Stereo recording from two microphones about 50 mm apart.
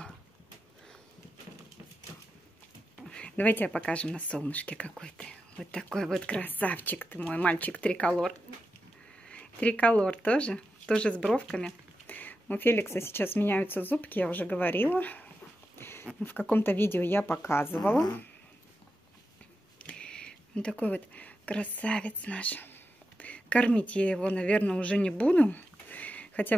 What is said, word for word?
Давайте я покажу на солнышке какой ты. Вот такой вот красавчик ты мой, мальчик триколор. Триколор тоже, тоже с бровками. У Феликса сейчас меняются зубки, я уже говорила. В каком-то видео я показывала. Вот такой вот красавец наш. Кормить я его, наверное, уже не буду. Хотя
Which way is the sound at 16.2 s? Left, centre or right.
Left.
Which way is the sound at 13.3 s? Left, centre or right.
Left.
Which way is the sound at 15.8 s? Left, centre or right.
Left.